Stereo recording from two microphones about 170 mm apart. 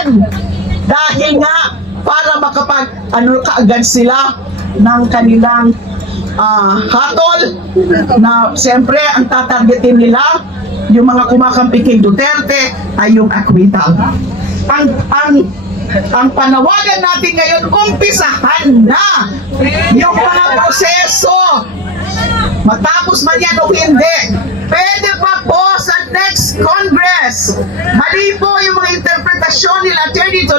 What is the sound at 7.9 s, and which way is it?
A man's voice, 60° right (ahead or behind).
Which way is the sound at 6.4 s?
35° right (ahead or behind).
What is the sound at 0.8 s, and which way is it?
A man's voice, 35° right (ahead or behind).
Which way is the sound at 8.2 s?
35° right (ahead or behind).